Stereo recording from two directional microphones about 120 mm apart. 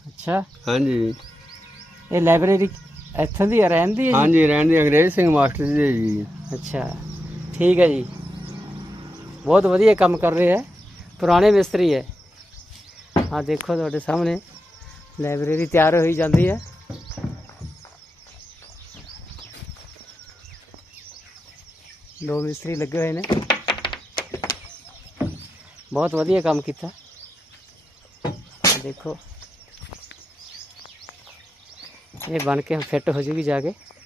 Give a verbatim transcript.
ਅੱਛਾ ਹਾਂਜੀ ਇਹ ਲਾਇਬ੍ਰੇਰੀ ਇੱਥੋਂ ਦੀ ਰਹਿੰਦੀ ਹੈ? ਹਾਂਜੀ ਰਹਿੰਦੀ ਅੰਗਰੇਜ਼ ਸਿੰਘ ਮਾਸਟਰ ਜੀ ਜੀ। ਅੱਛਾ ਠੀਕ ਹੈ ਜੀ, ਬਹੁਤ ਵਧੀਆ ਕੰਮ ਕਰ ਰਹੇ ਹੈ, ਪੁਰਾਣੇ ਮਿਸਤਰੀ ਹੈ। ਆ ਦੇਖੋ ਤੁਹਾਡੇ ਸਾਹਮਣੇ ਲਾਇਬ੍ਰੇਰੀ ਤਿਆਰ ਹੋਈ ਜਾਂਦੀ ਹੈ। ਦੋ ਮਿਸਤਰੀ ਲੱਗੇ ਹੋਏ ਨੇ, ਬਹੁਤ ਵਧੀਆ ਕੰਮ ਕੀਤਾ। ਦੇਖੋ ਇਹ ਬਣ ਕੇ ਫਿੱਟ ਹੋ ਜੂਗੀ ਜਾ ਕੇ।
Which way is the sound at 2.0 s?
20° right (ahead or behind).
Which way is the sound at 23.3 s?
40° left (ahead or behind).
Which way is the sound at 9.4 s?
10° right (ahead or behind).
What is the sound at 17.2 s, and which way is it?
Horse, centre (ahead or behind).